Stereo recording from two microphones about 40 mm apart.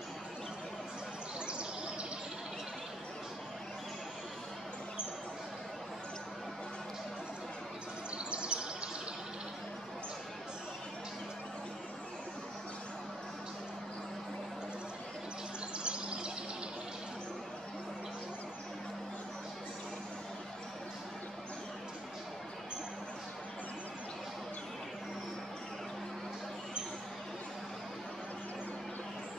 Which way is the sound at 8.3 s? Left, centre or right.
Right.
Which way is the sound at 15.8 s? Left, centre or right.
Right.